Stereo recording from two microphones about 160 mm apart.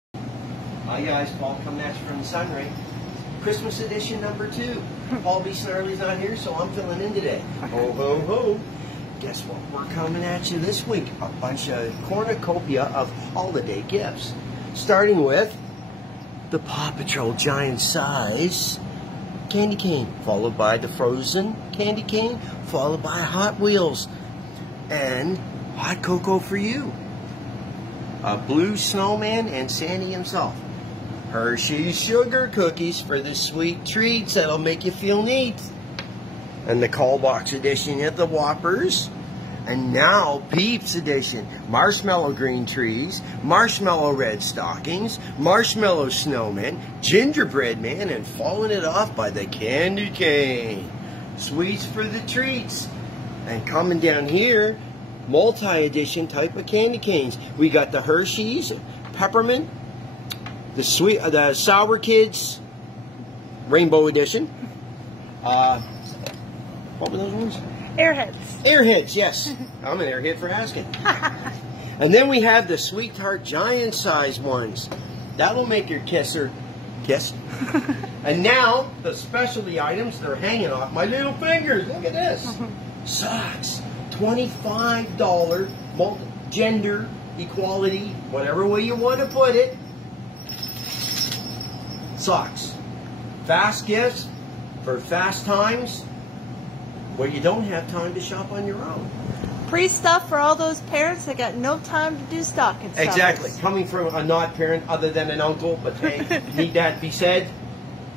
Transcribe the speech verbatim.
Hi guys, Paul coming at you from the Sunray. Christmas edition number two. Paul B. Snarley's not here, so I'm filling in today. Ho, ho, ho. Guess what we're coming at you this week? A bunch of cornucopia of holiday gifts. Starting with the Paw Patrol giant size candy cane, followed by the Frozen candy cane, followed by Hot Wheels, and Hot Cocoa for you. A blue snowman and Sandy himself. Hershey's sugar cookies for the sweet treats that'll make you feel neat. And the Call Box edition of the Whoppers. And now Peeps edition. Marshmallow green trees, marshmallow red stockings, marshmallow snowmen, gingerbread man, and following it off by the candy cane. Sweets for the treats. And coming down here, multi-edition type of candy canes. We got the Hershey's, peppermint, the sweet, uh, the Sour Kids, rainbow edition. Uh, what were those ones? Airheads. Airheads, yes. I'm an airhead for asking. And then we have the Sweet Tart giant size ones. That'll make your kisser kiss. And now the specialty items that are hanging off my little fingers. Look at this. Socks. twenty-five dollar gender equality, whatever way you want to put it. Socks. Fast gifts for fast times where you don't have time to shop on your own. Free stuff for all those parents that got no time to do stocking stuffers. Exactly. Coming from a not parent other than an uncle, but hey, need that be said.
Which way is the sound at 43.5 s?
15° left (ahead or behind).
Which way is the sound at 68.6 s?
45° left (ahead or behind).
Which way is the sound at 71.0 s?
15° left (ahead or behind).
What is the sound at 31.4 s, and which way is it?
A man's voice, 20° left (ahead or behind).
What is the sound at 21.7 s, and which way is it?
Speech, 40° left (ahead or behind).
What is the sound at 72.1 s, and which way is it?
Speech, 40° left (ahead or behind).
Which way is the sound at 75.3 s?
45° left (ahead or behind).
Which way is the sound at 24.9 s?
20° left (ahead or behind).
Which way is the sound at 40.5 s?
10° left (ahead or behind).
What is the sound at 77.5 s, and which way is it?
Speech, centre (ahead or behind).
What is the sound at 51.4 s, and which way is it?
Speech, 15° left (ahead or behind).